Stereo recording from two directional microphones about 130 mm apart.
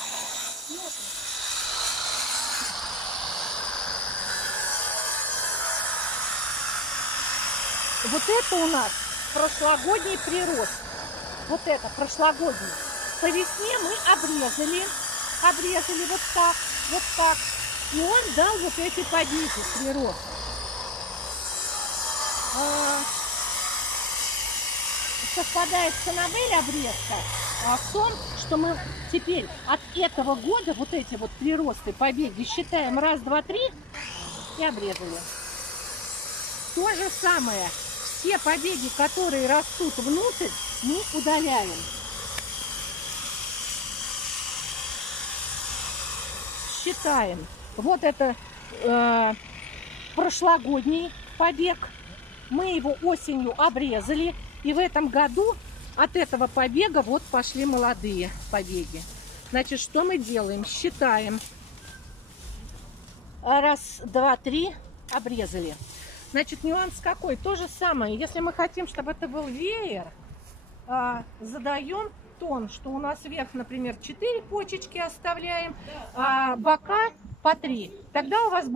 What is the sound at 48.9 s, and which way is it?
Speech, 50° left (ahead or behind).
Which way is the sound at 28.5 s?
40° left (ahead or behind).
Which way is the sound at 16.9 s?
35° left (ahead or behind).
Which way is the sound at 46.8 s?
65° left (ahead or behind).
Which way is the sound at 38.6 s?
90° left.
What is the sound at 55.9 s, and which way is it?
Speech, 90° left.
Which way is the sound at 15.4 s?
50° left (ahead or behind).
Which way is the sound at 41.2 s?
35° left (ahead or behind).